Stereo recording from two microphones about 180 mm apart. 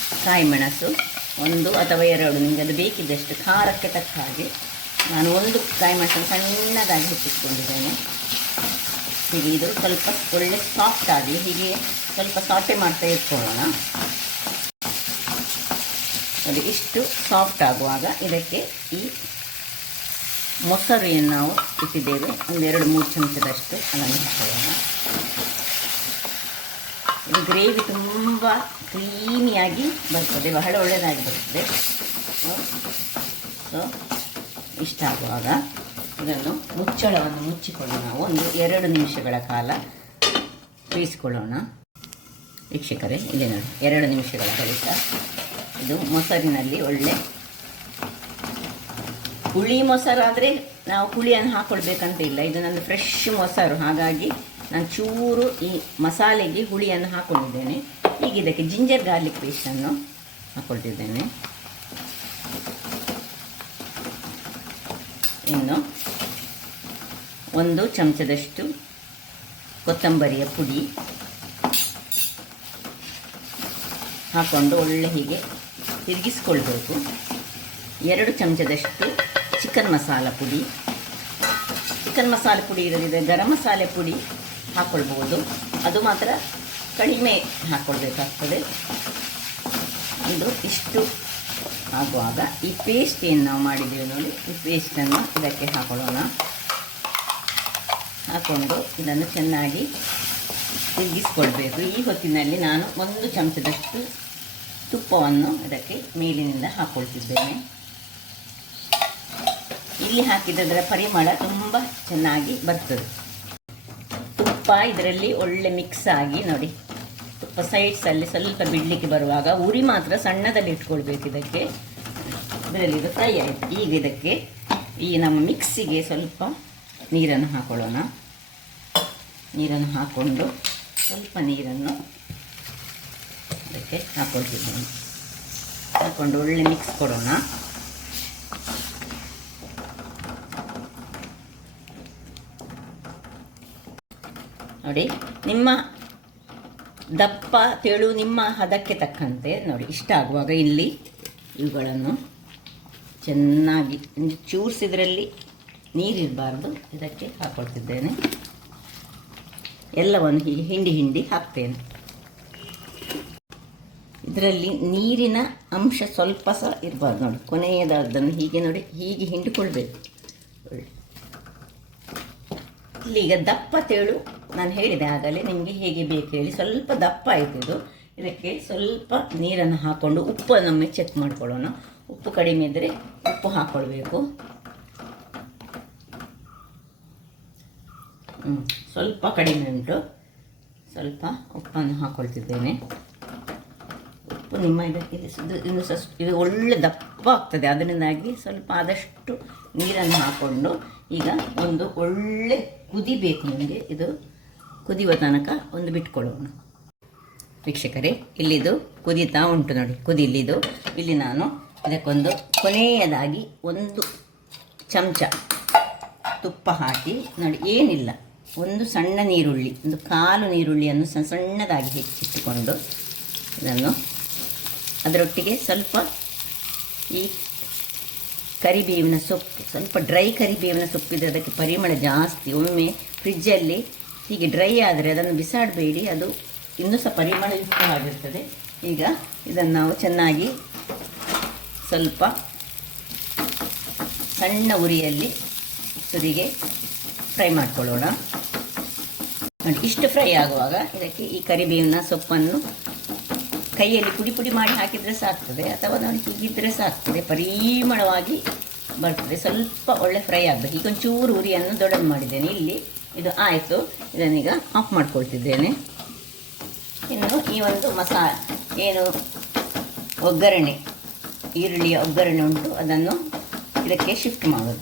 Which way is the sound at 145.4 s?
90° right.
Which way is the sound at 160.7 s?
65° right (ahead or behind).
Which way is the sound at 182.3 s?
85° right.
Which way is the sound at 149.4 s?
65° right (ahead or behind).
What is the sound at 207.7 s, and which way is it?
Speech, 65° right (ahead or behind).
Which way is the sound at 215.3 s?
15° right (ahead or behind).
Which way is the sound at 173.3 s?
75° right (ahead or behind).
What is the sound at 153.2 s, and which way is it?
Speech, 70° right (ahead or behind).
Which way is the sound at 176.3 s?
90° right.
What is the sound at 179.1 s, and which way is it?
Speech, 85° right.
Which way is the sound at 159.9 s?
60° right (ahead or behind).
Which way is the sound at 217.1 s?
60° right (ahead or behind).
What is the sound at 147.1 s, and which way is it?
A woman's voice, 85° right.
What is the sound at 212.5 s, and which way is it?
Speech, 55° right (ahead or behind).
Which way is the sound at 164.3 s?
60° right (ahead or behind).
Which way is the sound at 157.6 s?
80° right.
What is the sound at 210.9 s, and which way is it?
Dishes, 65° right (ahead or behind).